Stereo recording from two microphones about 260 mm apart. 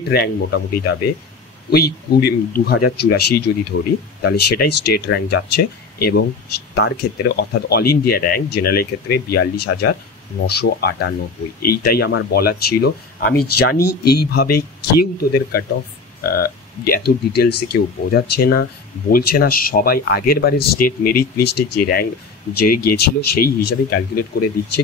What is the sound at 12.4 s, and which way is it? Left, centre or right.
Speech, left.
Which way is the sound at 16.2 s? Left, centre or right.
Left.